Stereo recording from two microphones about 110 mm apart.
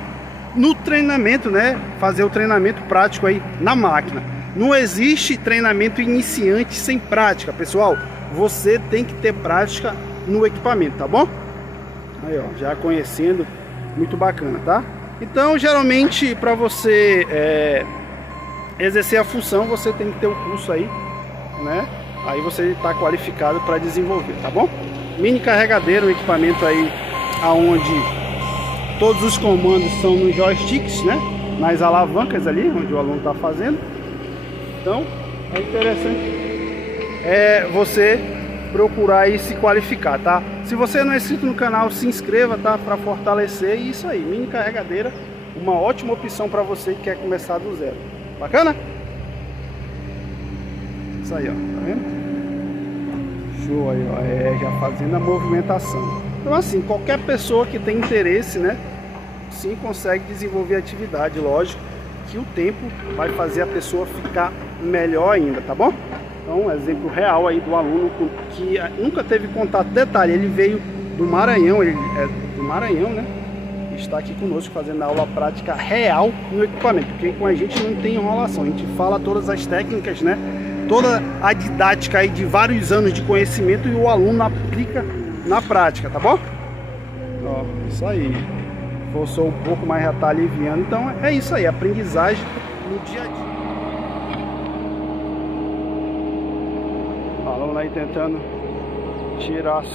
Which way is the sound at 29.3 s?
10° right (ahead or behind).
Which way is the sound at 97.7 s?
15° left (ahead or behind).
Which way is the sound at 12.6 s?
5° left (ahead or behind).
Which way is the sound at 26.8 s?
60° right (ahead or behind).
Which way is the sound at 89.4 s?
Centre (ahead or behind).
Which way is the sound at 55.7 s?
Centre (ahead or behind).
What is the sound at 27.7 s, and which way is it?
Reversing beeps, 90° right.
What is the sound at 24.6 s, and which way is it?
Speech, 5° right (ahead or behind).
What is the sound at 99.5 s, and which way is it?
Speech, 15° left (ahead or behind).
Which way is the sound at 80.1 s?
Centre (ahead or behind).